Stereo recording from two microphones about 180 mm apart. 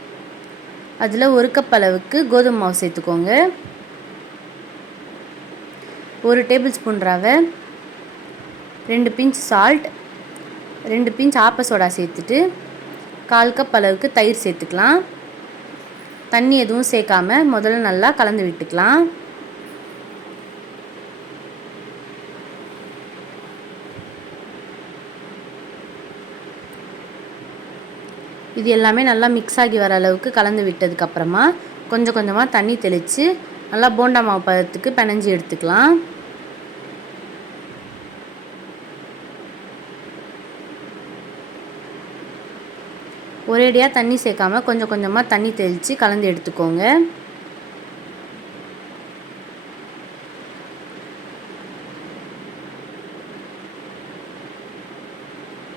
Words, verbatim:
அதில் ஒரு கப் அளவுக்கு கோதுமை மாவு சேர்த்துக்கோங்க. ஒரு டேபிள் ஸ்பூன் ரவை, ரெண்டு பிஞ்ச் சால்ட், ரெண்டு பிஞ்ச் ஆப்ப சோடா சேர்த்துட்டு கால் கப் அளவுக்கு தயிர் சேர்த்துக்கலாம். தண்ணி எதுவும் சேர்க்காம முதல்ல நல்லா கலந்து விட்டுக்கலாம். இது எல்லாமே நல்லா மிக்ஸ் ஆகி வர அளவுக்கு கலந்து விட்டதுக்கப்புறமா கொஞ்சம் கொஞ்சமாக தண்ணி தெளித்து நல்லா போண்டா மாவு பதத்துக்கு பிணைஞ்சி எடுத்துக்கலாம். ஒரேடியாக தண்ணி சேர்க்காமல் கொஞ்சம் கொஞ்சமாக தண்ணி தெளித்து கலந்து எடுத்துக்கோங்க.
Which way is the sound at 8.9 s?
15° right (ahead or behind).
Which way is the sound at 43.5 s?
20° right (ahead or behind).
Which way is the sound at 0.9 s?
20° right (ahead or behind).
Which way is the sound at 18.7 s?
20° right (ahead or behind).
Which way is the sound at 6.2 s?
15° right (ahead or behind).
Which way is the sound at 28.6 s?
25° right (ahead or behind).